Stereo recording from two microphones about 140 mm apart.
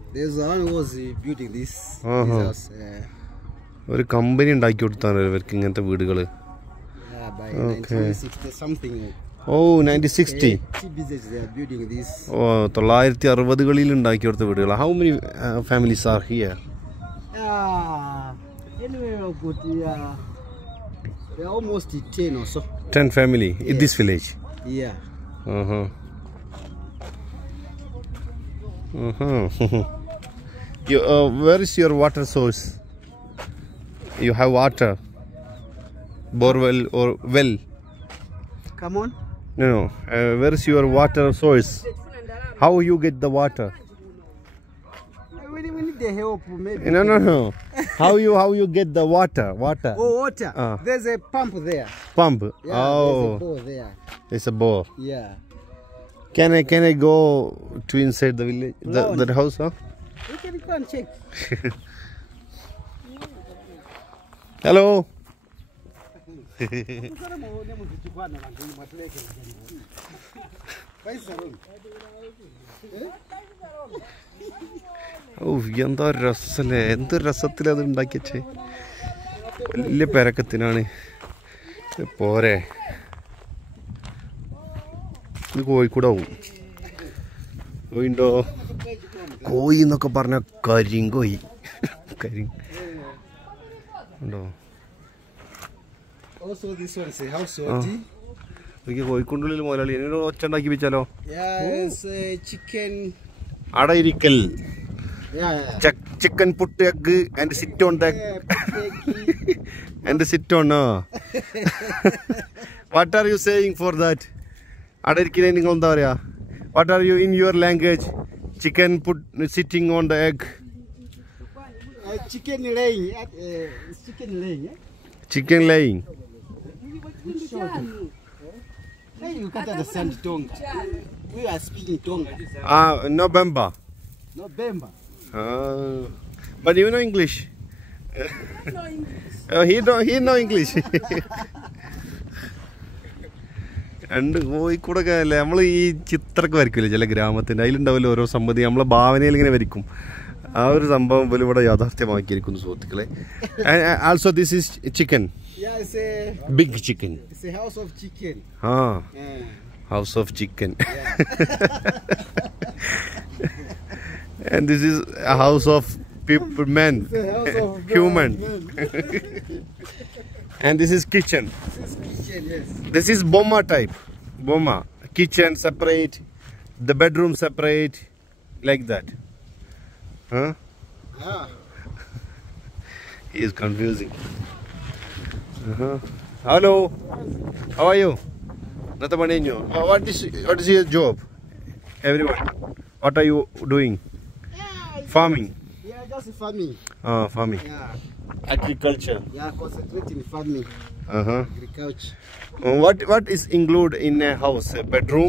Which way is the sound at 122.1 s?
30° right (ahead or behind).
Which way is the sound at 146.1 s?
Centre (ahead or behind).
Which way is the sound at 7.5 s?
20° right (ahead or behind).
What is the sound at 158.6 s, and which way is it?
Speech, 15° right (ahead or behind).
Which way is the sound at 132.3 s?
10° right (ahead or behind).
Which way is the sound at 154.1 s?
35° right (ahead or behind).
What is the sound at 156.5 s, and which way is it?
Speech, 60° right (ahead or behind).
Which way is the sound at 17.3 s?
70° right (ahead or behind).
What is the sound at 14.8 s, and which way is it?
Speech, 40° right (ahead or behind).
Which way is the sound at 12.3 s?
10° right (ahead or behind).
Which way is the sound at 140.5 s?
5° left (ahead or behind).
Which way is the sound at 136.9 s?
10° right (ahead or behind).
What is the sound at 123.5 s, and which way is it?
A man's voice, 10° right (ahead or behind).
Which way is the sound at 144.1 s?
5° right (ahead or behind).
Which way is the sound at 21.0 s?
30° right (ahead or behind).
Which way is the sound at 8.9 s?
40° right (ahead or behind).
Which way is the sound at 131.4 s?
30° right (ahead or behind).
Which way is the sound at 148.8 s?
15° right (ahead or behind).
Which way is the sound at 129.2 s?
25° right (ahead or behind).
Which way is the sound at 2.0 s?
20° right (ahead or behind).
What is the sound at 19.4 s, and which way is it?
Speech, 25° right (ahead or behind).